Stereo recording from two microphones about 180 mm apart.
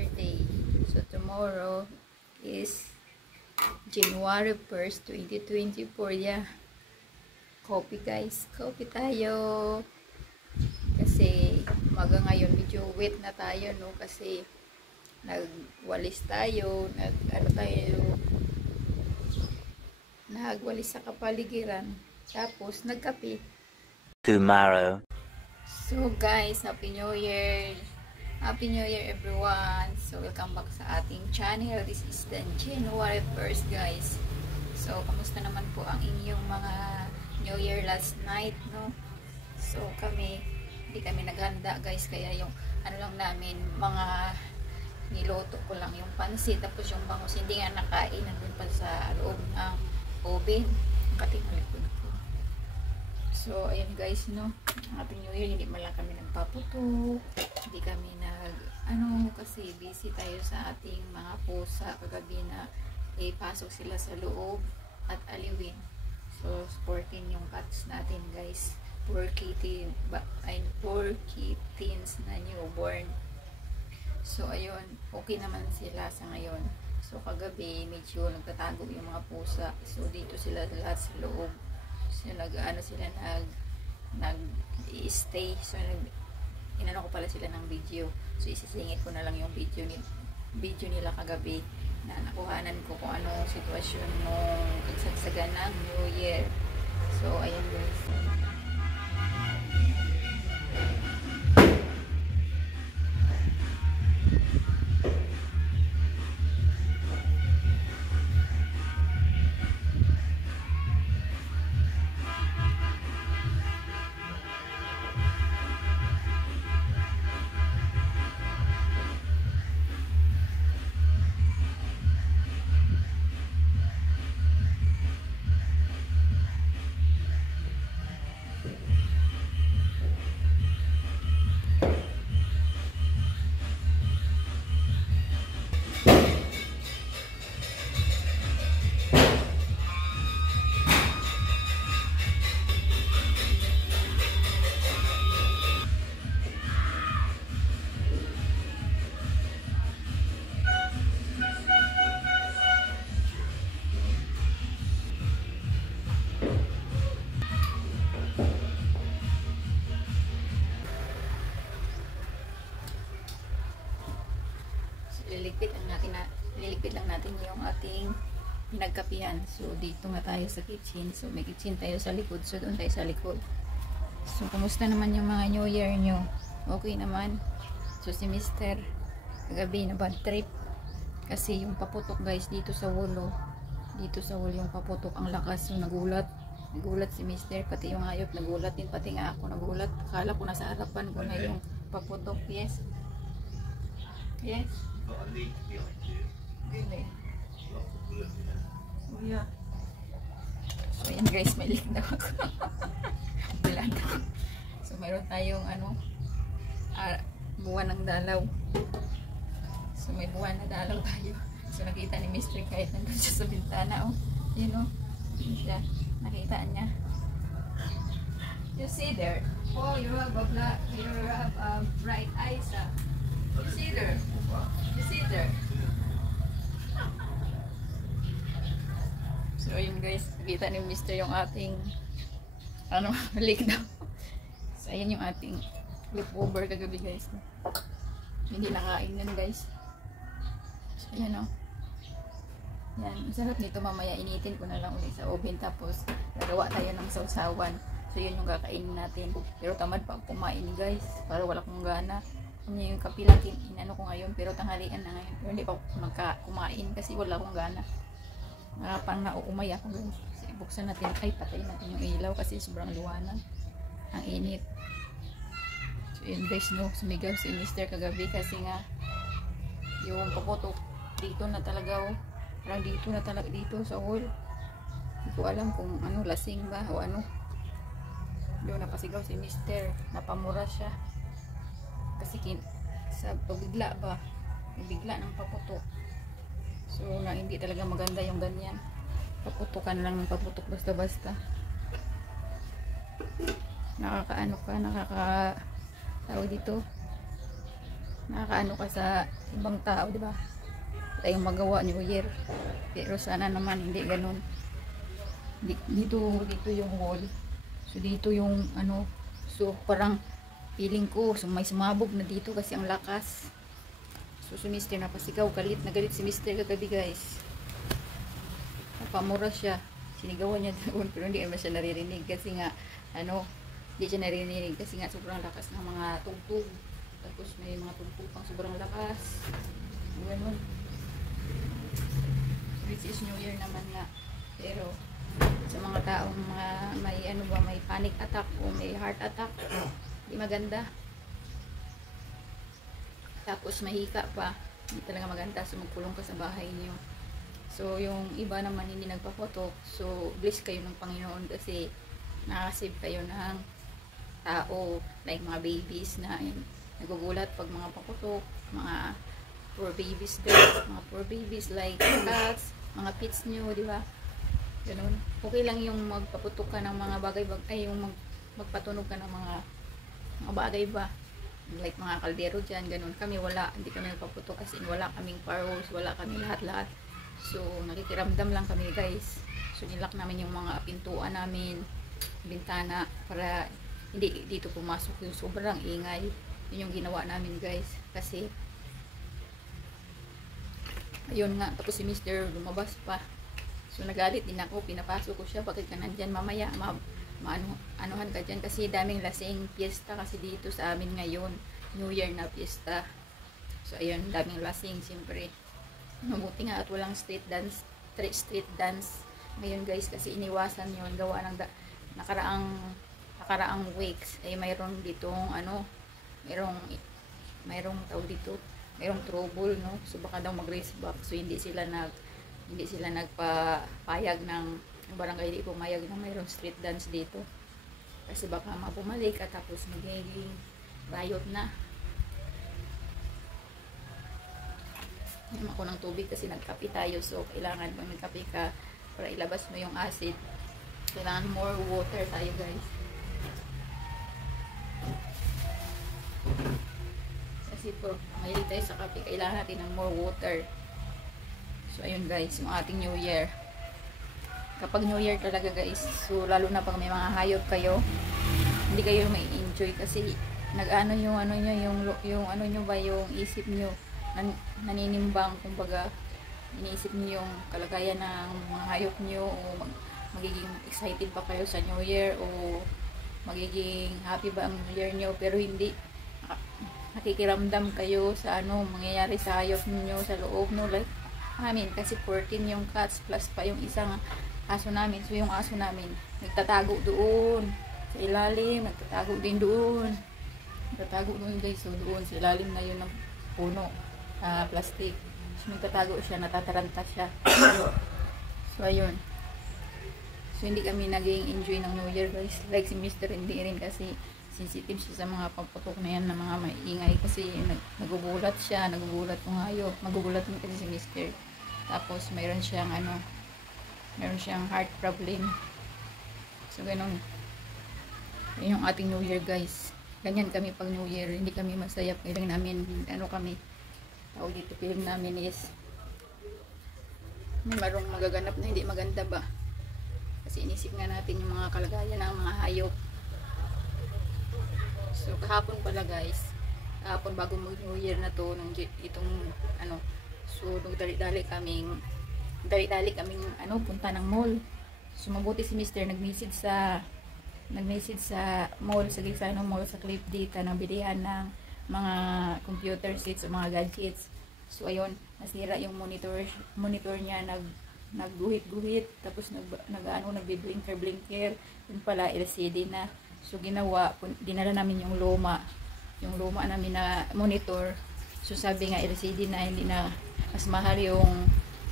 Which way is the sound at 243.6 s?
20° right (ahead or behind).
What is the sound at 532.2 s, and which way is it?
Speech, 5° right (ahead or behind).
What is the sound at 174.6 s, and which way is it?
Speech, centre (ahead or behind).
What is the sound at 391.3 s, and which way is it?
Speech, centre (ahead or behind).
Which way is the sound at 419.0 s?
Centre (ahead or behind).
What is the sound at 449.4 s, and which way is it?
Speech, centre (ahead or behind).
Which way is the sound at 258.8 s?
10° right (ahead or behind).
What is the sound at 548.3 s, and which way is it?
A woman's voice, 10° right (ahead or behind).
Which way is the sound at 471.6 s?
5° right (ahead or behind).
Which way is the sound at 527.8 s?
Centre (ahead or behind).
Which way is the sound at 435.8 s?
10° right (ahead or behind).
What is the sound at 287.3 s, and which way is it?
Speech, centre (ahead or behind).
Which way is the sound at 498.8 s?
15° right (ahead or behind).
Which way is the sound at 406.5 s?
10° right (ahead or behind).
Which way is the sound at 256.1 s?
10° right (ahead or behind).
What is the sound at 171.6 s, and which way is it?
Speech, 5° right (ahead or behind).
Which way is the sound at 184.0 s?
5° right (ahead or behind).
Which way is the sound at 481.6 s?
5° right (ahead or behind).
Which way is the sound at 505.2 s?
5° right (ahead or behind).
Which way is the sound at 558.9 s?
10° right (ahead or behind).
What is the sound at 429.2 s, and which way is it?
A woman's voice, 10° right (ahead or behind).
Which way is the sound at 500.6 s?
10° right (ahead or behind).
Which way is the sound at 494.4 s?
20° right (ahead or behind).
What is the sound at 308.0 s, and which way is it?
Speech, 5° left (ahead or behind).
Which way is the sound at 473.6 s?
5° right (ahead or behind).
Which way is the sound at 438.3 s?
10° right (ahead or behind).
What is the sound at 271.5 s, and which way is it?
Speech, 5° right (ahead or behind).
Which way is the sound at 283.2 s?
Centre (ahead or behind).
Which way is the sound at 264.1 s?
5° right (ahead or behind).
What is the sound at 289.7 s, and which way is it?
Speech, centre (ahead or behind).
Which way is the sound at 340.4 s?
5° right (ahead or behind).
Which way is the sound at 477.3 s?
5° right (ahead or behind).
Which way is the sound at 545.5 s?
5° right (ahead or behind).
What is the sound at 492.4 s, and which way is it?
Speech, 20° right (ahead or behind).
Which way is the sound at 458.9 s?
10° right (ahead or behind).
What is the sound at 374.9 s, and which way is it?
Speech, 5° right (ahead or behind).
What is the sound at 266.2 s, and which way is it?
Speech, centre (ahead or behind).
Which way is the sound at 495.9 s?
10° right (ahead or behind).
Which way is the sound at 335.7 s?
5° right (ahead or behind).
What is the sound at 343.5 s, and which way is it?
Speech, 5° right (ahead or behind).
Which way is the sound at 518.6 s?
Centre (ahead or behind).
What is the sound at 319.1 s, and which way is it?
Speech, 5° right (ahead or behind).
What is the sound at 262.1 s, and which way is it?
Speech, centre (ahead or behind).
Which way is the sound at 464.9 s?
10° right (ahead or behind).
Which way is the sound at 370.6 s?
5° right (ahead or behind).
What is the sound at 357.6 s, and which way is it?
Speech, 5° right (ahead or behind).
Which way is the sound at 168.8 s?
10° right (ahead or behind).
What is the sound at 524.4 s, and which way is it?
A woman's voice, 15° right (ahead or behind).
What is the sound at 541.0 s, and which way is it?
A woman's voice, 5° right (ahead or behind).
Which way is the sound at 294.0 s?
10° right (ahead or behind).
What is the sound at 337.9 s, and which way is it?
Speech, 5° right (ahead or behind).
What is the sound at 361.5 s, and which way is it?
Speech, centre (ahead or behind).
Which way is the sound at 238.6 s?
20° right (ahead or behind).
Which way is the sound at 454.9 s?
5° right (ahead or behind).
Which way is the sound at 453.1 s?
5° right (ahead or behind).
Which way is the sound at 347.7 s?
5° right (ahead or behind).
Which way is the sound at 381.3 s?
5° right (ahead or behind).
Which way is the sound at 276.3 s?
Centre (ahead or behind).